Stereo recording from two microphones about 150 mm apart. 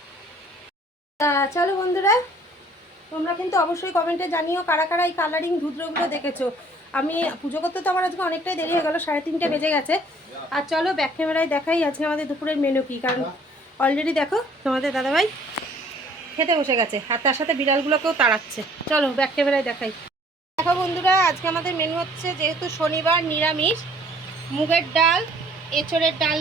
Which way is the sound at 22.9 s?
15° left (ahead or behind).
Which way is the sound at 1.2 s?
20° left (ahead or behind).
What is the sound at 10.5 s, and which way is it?
A woman's voice, centre (ahead or behind).